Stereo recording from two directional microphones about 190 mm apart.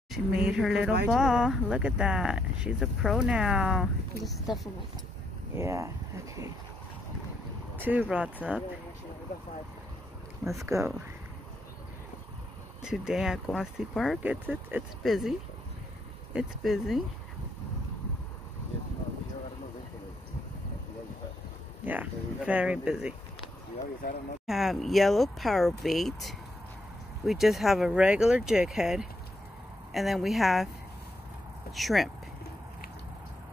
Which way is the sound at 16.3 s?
5° right (ahead or behind).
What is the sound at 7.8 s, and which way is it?
Speech, 10° right (ahead or behind).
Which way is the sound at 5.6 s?
15° right (ahead or behind).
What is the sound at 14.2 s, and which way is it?
Speech, 10° right (ahead or behind).